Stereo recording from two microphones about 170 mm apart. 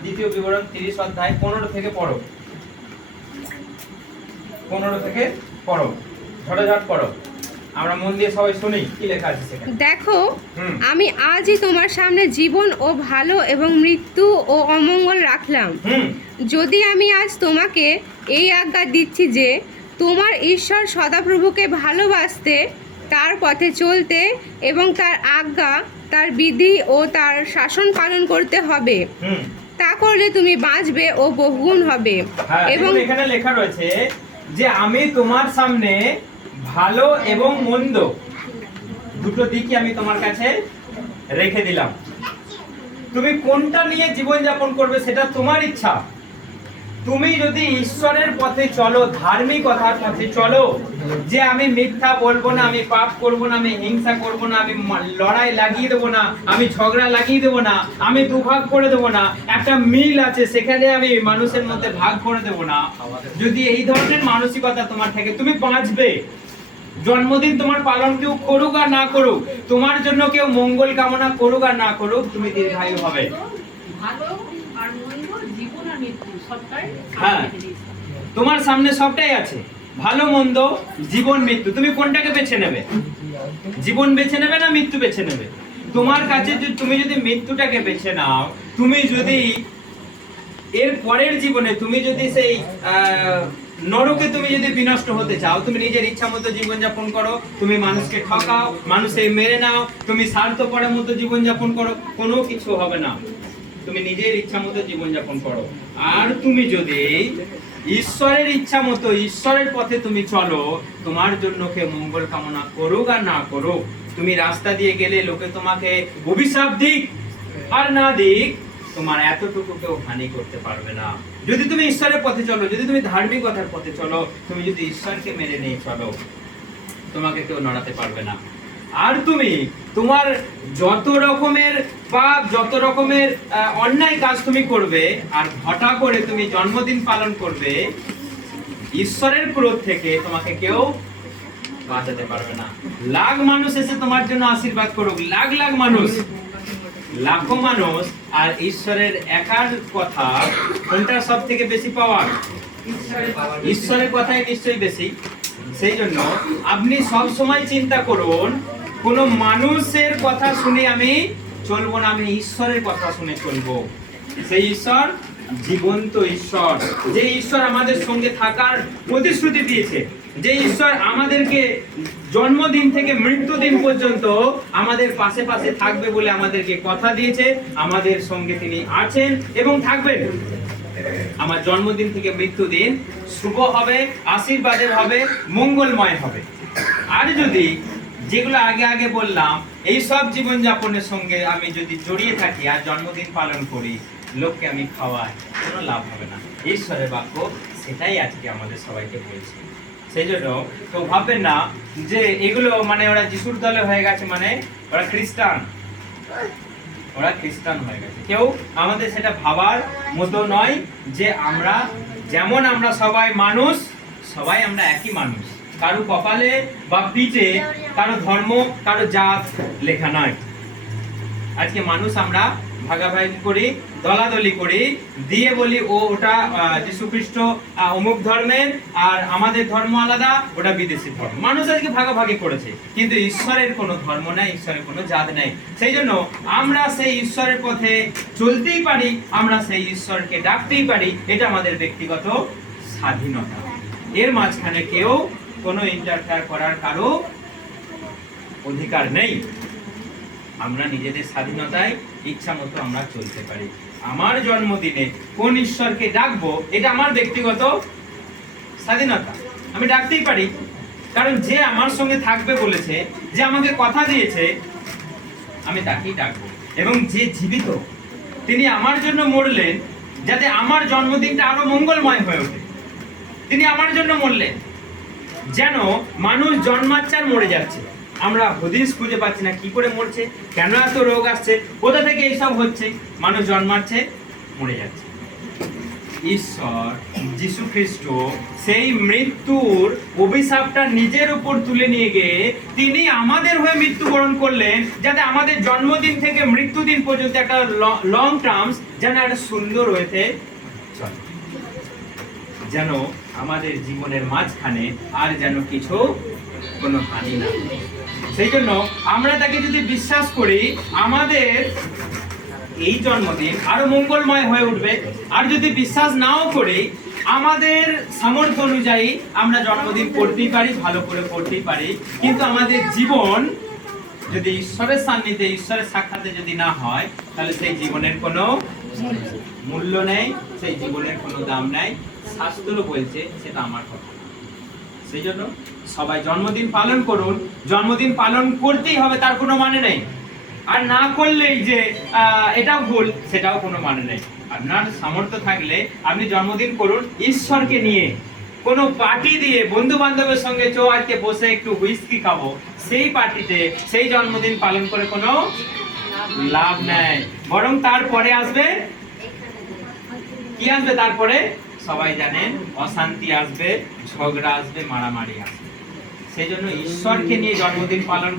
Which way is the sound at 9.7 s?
60° left (ahead or behind).